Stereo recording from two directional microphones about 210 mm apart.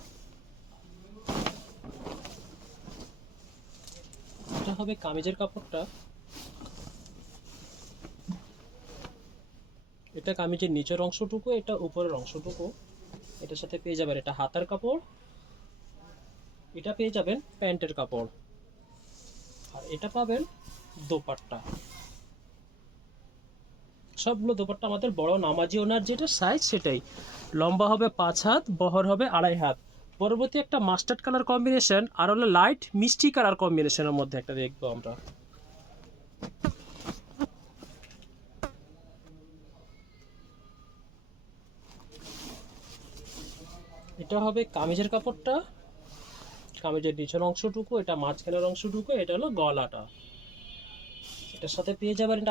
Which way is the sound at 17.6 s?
25° right (ahead or behind).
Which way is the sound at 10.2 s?
25° right (ahead or behind).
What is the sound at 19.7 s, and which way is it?
A man's voice, 30° right (ahead or behind).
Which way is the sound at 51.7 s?
30° right (ahead or behind).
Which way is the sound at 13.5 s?
30° right (ahead or behind).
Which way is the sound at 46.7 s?
25° right (ahead or behind).